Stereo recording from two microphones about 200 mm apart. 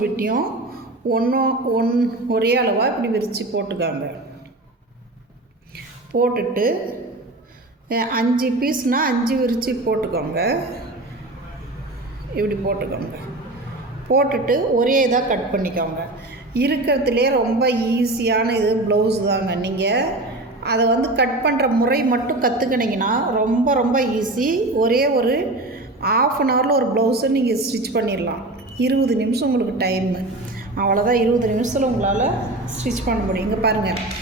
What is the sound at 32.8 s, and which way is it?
A woman's voice, 50° right (ahead or behind).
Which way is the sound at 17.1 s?
55° right (ahead or behind).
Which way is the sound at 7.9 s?
50° right (ahead or behind).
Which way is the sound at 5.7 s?
50° right (ahead or behind).